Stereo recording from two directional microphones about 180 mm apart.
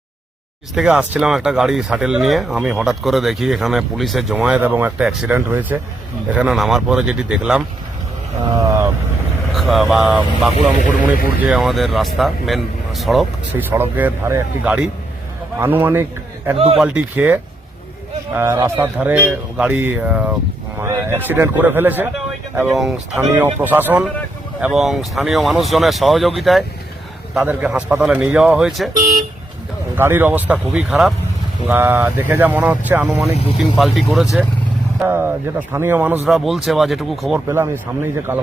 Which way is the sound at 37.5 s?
15° right (ahead or behind).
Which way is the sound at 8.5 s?
20° right (ahead or behind).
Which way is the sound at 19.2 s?
10° right (ahead or behind).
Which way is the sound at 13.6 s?
10° right (ahead or behind).